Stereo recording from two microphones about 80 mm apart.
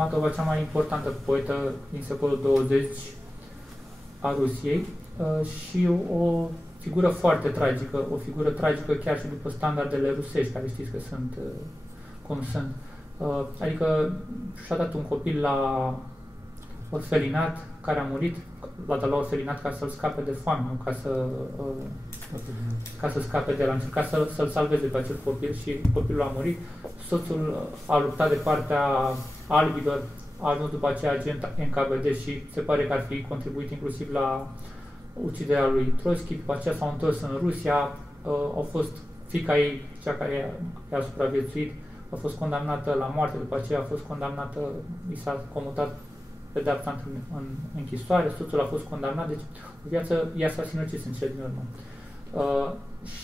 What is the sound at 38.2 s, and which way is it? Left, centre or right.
Speech, centre.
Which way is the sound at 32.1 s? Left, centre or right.
Centre.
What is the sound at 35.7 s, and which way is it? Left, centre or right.
Speech, centre.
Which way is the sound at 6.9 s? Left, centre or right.
Centre.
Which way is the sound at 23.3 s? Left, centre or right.
Centre.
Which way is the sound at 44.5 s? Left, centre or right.
Centre.